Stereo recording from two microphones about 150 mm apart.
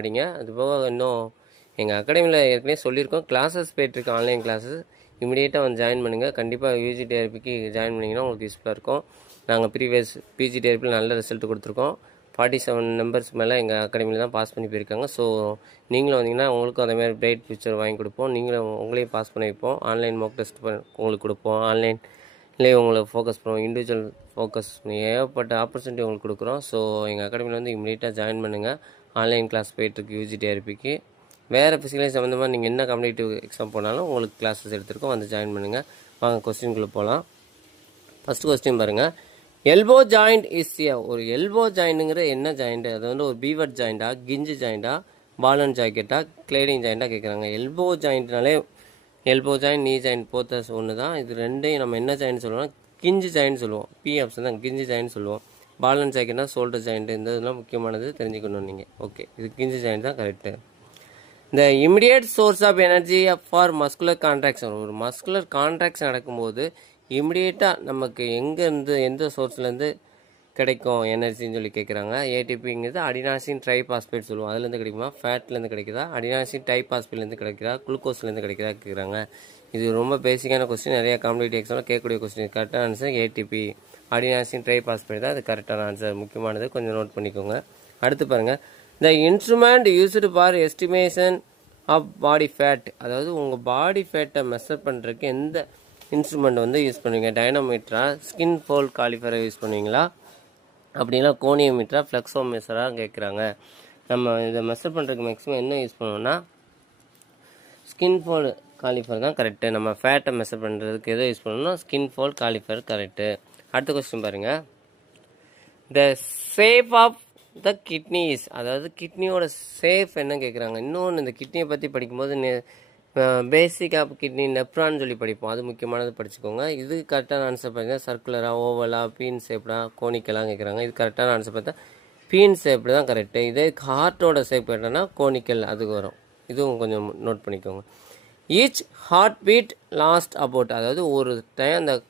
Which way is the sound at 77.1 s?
40° right (ahead or behind).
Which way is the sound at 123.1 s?
25° right (ahead or behind).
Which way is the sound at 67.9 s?
25° right (ahead or behind).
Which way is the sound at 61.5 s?
45° right (ahead or behind).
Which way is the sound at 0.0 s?
25° right (ahead or behind).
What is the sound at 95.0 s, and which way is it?
Speech, 45° right (ahead or behind).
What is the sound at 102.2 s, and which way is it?
Speech, 20° right (ahead or behind).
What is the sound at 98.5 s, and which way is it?
Speech, 20° right (ahead or behind).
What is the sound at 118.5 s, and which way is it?
Speech, 10° right (ahead or behind).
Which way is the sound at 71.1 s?
40° right (ahead or behind).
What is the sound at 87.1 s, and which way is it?
Speech, 30° right (ahead or behind).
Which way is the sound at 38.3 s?
35° right (ahead or behind).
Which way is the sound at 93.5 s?
45° right (ahead or behind).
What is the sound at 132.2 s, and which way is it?
Speech, 40° right (ahead or behind).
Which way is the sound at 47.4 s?
40° right (ahead or behind).